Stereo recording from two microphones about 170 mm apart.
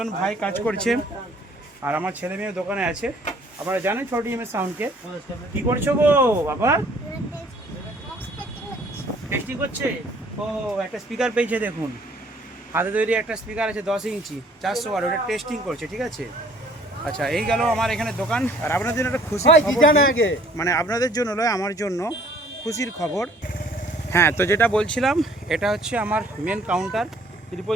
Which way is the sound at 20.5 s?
20° left (ahead or behind).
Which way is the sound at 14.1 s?
Centre (ahead or behind).